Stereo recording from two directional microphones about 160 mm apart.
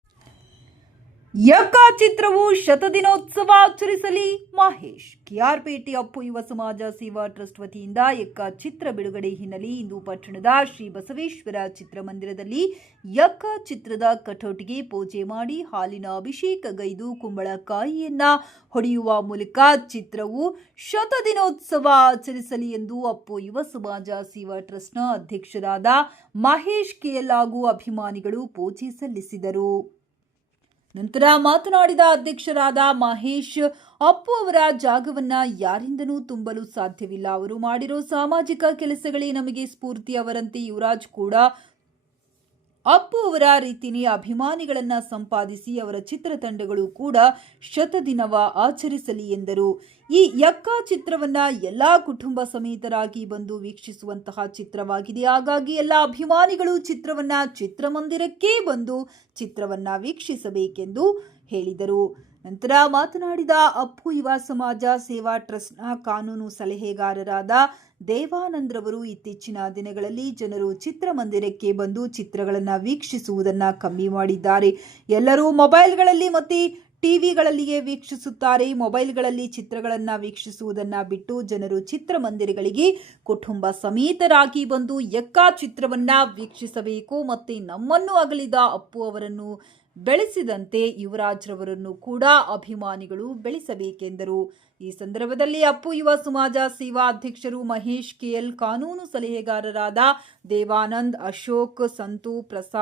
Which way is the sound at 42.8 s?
35° right (ahead or behind).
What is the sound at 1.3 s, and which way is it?
A woman's voice, 20° right (ahead or behind).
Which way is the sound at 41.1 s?
30° right (ahead or behind).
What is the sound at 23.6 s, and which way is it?
Speech, 20° right (ahead or behind).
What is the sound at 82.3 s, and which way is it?
A woman's voice, 25° right (ahead or behind).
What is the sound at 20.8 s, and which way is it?
A woman's voice, centre (ahead or behind).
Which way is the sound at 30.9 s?
35° right (ahead or behind).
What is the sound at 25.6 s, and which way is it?
Speech, 15° right (ahead or behind).